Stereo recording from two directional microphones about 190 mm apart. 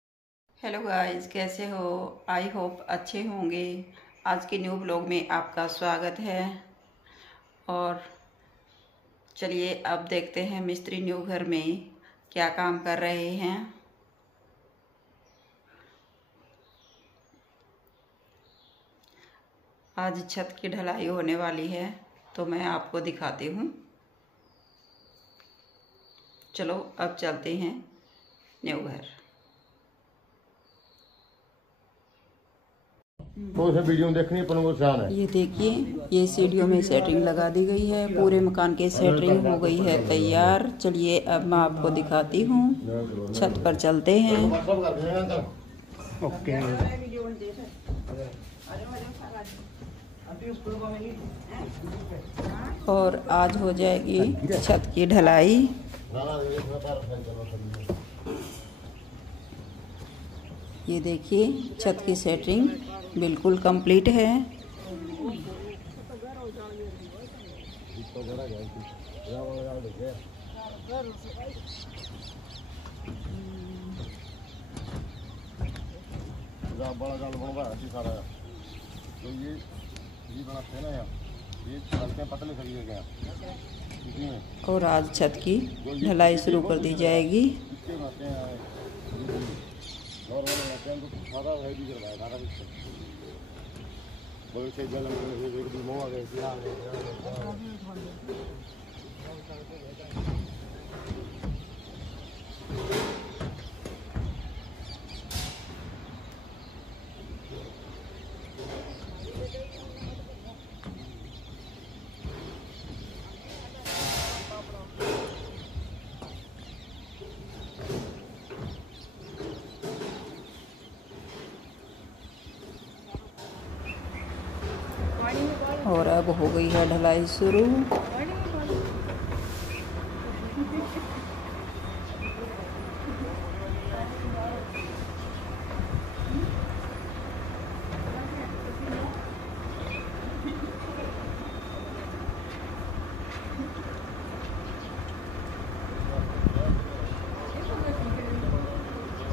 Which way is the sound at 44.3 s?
Centre (ahead or behind).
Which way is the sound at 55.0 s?
45° left (ahead or behind).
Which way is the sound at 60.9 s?
20° left (ahead or behind).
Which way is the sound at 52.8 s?
25° left (ahead or behind).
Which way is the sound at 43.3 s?
25° left (ahead or behind).